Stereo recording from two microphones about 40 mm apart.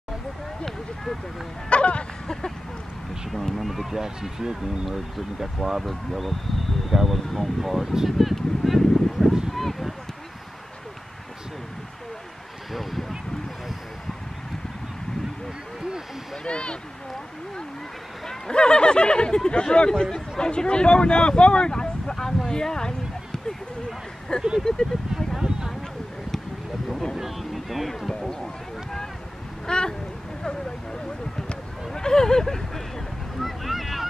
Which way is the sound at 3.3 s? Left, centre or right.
Centre.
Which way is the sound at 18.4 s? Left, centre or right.
Left.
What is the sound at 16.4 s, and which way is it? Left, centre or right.
Speech, left.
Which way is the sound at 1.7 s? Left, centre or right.
Left.